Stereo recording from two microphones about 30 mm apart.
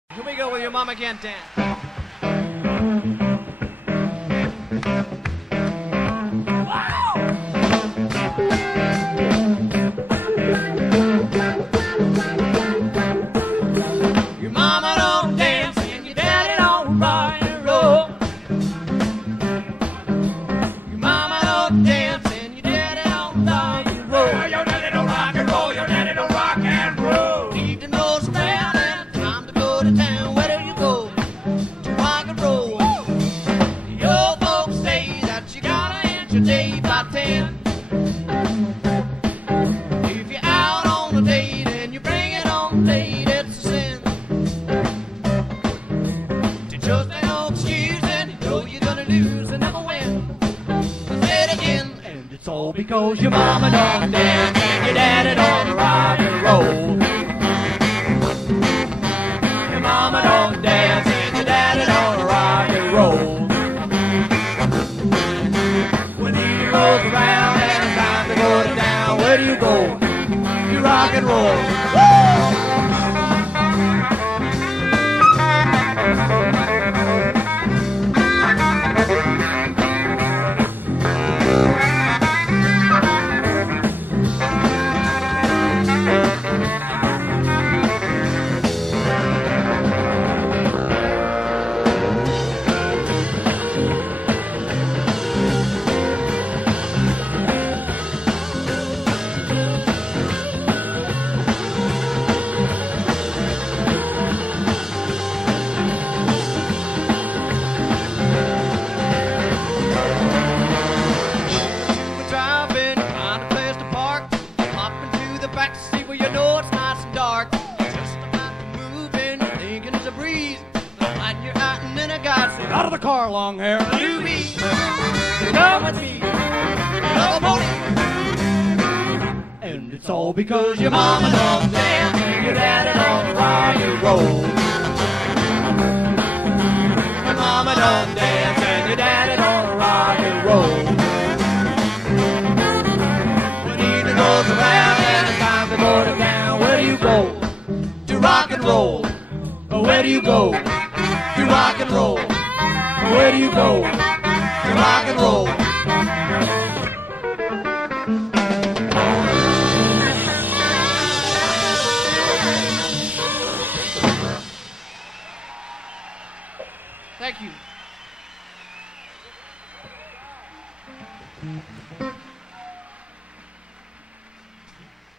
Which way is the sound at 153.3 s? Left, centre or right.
Right.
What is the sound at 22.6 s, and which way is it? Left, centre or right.
Music, right.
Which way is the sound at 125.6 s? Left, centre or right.
Right.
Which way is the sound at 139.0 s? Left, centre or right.
Right.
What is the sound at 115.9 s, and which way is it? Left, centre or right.
Music, right.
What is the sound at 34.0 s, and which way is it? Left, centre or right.
Music, right.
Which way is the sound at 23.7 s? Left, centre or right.
Right.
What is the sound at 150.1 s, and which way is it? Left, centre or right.
Music, right.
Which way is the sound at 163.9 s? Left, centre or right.
Right.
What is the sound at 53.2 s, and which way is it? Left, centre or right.
Music, right.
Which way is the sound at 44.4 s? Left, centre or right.
Right.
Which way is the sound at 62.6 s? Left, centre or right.
Right.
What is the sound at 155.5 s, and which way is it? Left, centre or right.
Music, right.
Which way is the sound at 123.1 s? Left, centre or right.
Right.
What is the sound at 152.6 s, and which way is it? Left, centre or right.
Music, right.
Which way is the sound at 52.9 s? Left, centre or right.
Right.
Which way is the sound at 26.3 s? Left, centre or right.
Right.